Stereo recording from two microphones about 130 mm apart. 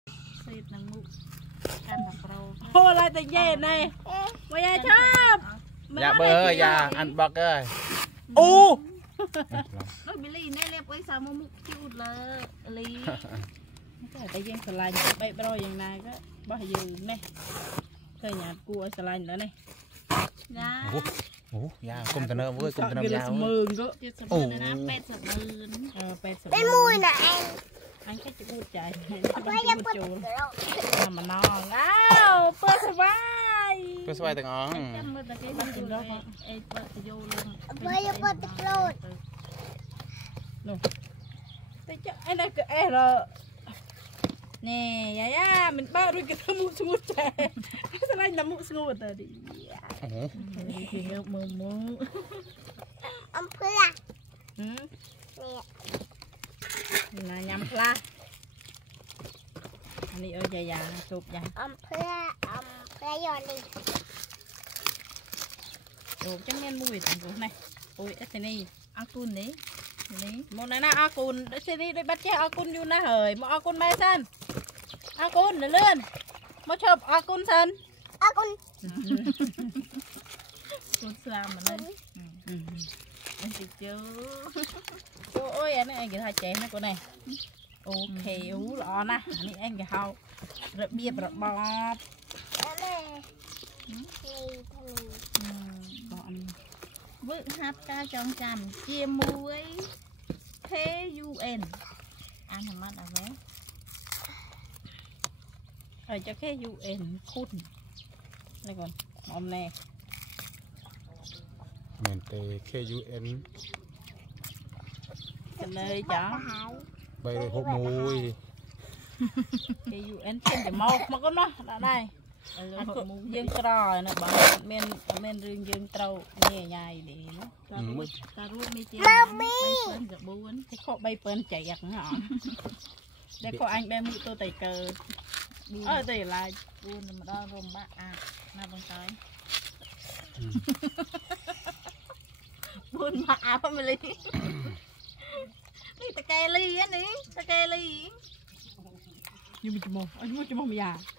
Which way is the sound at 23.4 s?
55° left (ahead or behind).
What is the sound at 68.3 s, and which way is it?
Speech, 45° left (ahead or behind).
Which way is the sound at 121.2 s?
55° left (ahead or behind).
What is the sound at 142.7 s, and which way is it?
Speech, 45° left (ahead or behind).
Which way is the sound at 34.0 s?
5° right (ahead or behind).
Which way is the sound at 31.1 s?
50° left (ahead or behind).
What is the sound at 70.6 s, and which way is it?
Speech, 45° left (ahead or behind).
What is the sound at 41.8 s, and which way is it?
Speech, 40° left (ahead or behind).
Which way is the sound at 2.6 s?
50° left (ahead or behind).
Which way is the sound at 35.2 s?
55° left (ahead or behind).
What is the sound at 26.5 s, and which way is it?
A child's voice, 20° left (ahead or behind).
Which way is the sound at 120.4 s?
25° left (ahead or behind).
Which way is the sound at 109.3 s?
45° left (ahead or behind).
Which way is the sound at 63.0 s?
15° left (ahead or behind).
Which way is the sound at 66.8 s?
25° left (ahead or behind).